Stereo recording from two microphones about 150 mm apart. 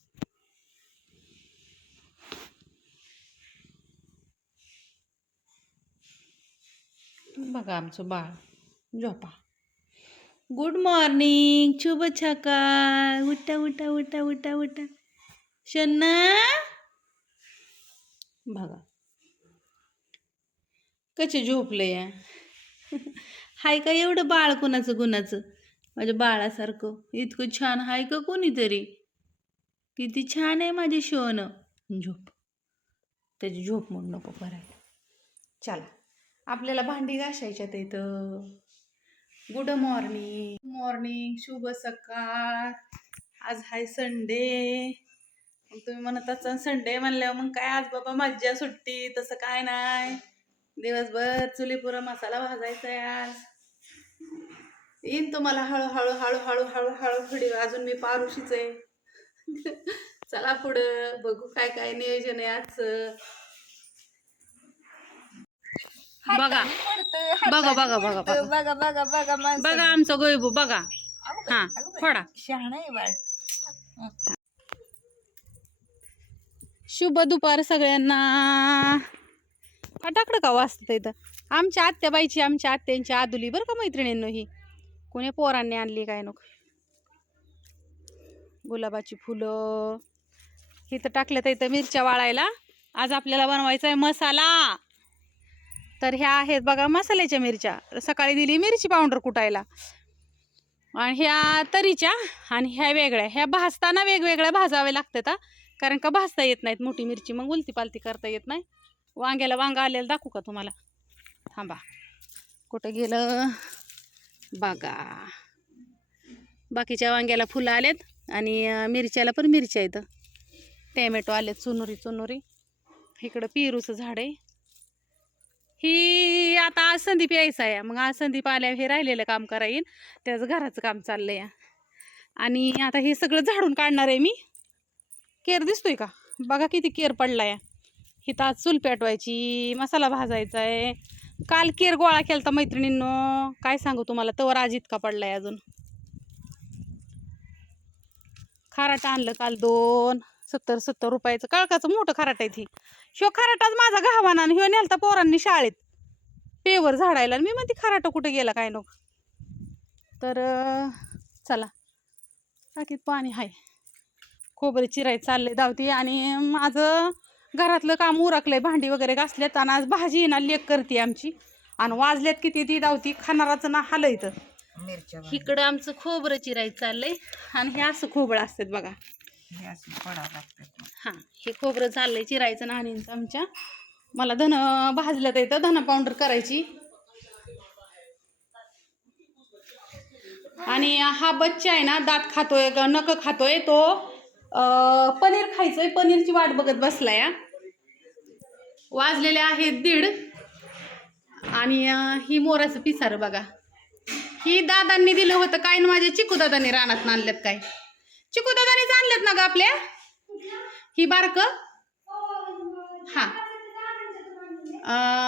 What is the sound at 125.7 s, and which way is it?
Speech, 10° right (ahead or behind).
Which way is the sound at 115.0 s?
Centre (ahead or behind).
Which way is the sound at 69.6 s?
15° right (ahead or behind).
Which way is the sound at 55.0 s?
10° left (ahead or behind).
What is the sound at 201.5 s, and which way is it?
A woman's voice, 15° left (ahead or behind).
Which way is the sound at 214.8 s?
5° left (ahead or behind).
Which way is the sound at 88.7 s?
5° left (ahead or behind).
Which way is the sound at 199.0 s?
5° left (ahead or behind).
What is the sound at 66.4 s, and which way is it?
A woman's voice, 5° right (ahead or behind).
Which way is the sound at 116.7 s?
5° left (ahead or behind).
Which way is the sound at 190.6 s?
10° left (ahead or behind).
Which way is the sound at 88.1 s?
20° left (ahead or behind).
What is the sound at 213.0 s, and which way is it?
A woman's voice, 5° left (ahead or behind).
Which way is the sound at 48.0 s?
Centre (ahead or behind).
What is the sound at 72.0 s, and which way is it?
Speech, 10° right (ahead or behind).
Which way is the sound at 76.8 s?
30° left (ahead or behind).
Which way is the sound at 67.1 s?
30° right (ahead or behind).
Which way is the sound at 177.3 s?
20° left (ahead or behind).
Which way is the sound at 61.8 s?
5° left (ahead or behind).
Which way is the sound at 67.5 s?
10° right (ahead or behind).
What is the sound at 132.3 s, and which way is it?
A woman's voice, 15° left (ahead or behind).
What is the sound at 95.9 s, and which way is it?
A woman's voice, 5° right (ahead or behind).